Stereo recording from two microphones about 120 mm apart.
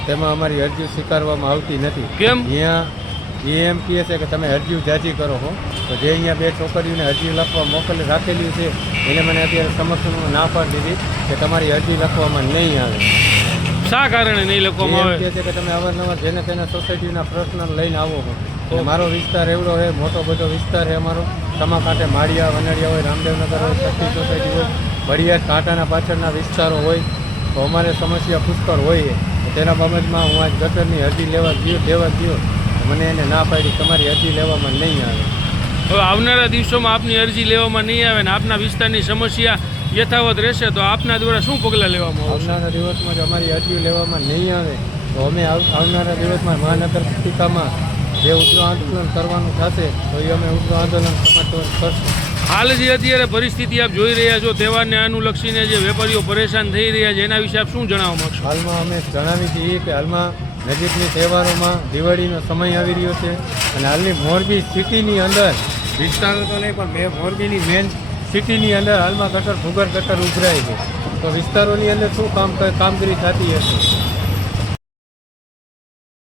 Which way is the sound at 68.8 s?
20° left (ahead or behind).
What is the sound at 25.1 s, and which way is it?
Speech, 25° right (ahead or behind).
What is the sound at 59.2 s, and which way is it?
Speech, 25° right (ahead or behind).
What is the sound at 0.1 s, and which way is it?
Speech, 30° right (ahead or behind).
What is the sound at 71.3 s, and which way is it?
Speech, 30° right (ahead or behind).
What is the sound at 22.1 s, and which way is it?
Speech, 25° right (ahead or behind).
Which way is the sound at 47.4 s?
35° right (ahead or behind).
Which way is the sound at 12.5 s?
35° right (ahead or behind).